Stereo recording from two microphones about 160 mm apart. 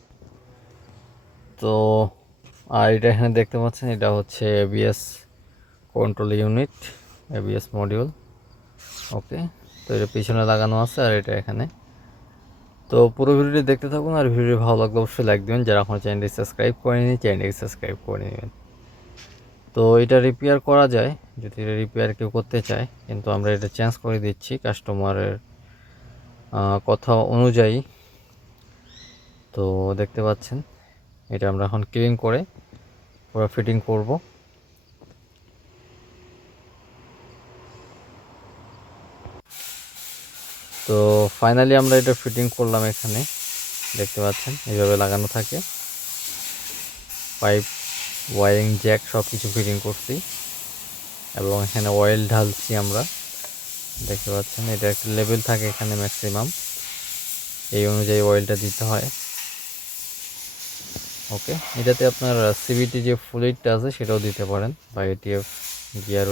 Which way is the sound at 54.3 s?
25° left (ahead or behind).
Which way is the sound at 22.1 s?
10° left (ahead or behind).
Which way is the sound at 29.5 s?
10° left (ahead or behind).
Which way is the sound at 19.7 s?
15° left (ahead or behind).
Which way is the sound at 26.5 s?
15° left (ahead or behind).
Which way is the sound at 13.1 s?
15° left (ahead or behind).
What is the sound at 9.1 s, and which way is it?
Speech, 15° left (ahead or behind).